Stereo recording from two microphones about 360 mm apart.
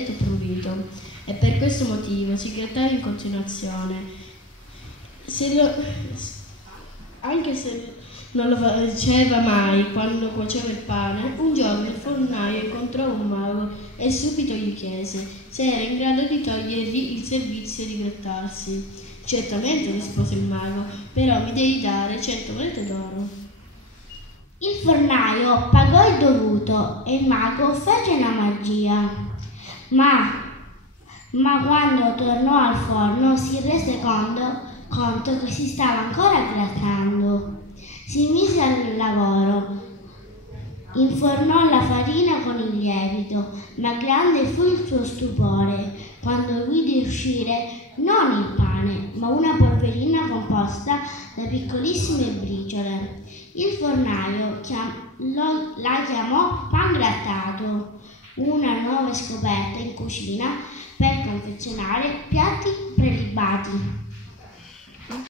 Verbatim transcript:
provvito e per questo motivo si cretava in continuazione. Se lo, anche se non lo faceva mai quando cuoceva il pane, un giorno il fornaio incontrò un mago e subito gli chiese se era in grado di togliergli il servizio di grattarsi. Certamente, rispose il mago, però mi devi dare cento monete d'oro. Il fornaio pagò il dovuto e il mago fece una magia, ma, ma quando tornò al forno si rese conto, conto che si stava ancora grattando. Si mise al lavoro, infornò la farina con il lievito, ma grande fu il suo stupore quando vide uscire non il pane, ma una polverina composta da piccolissime briciole. Il fornaio chiam- la chiamò pan grattato, una nuova scoperta in cucina per confezionare piatti prelibati.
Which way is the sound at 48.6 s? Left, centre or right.
Left.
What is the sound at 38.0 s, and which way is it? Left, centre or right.
A woman's voice, centre.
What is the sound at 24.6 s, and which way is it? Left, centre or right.
A woman's voice, centre.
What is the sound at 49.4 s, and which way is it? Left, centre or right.
A woman's voice, centre.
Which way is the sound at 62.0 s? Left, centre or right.
Centre.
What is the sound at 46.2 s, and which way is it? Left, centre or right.
A woman's voice, centre.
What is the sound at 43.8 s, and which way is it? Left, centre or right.
A woman's voice, centre.